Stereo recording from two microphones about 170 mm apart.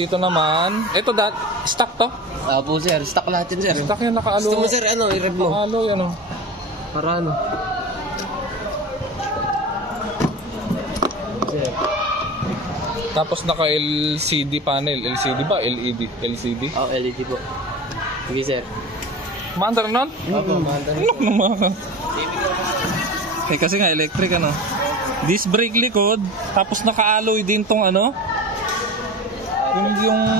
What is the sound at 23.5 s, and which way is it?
Speech, 55° right (ahead or behind).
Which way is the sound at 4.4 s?
40° right (ahead or behind).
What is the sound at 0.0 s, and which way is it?
Speech, 30° right (ahead or behind).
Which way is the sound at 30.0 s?
65° right (ahead or behind).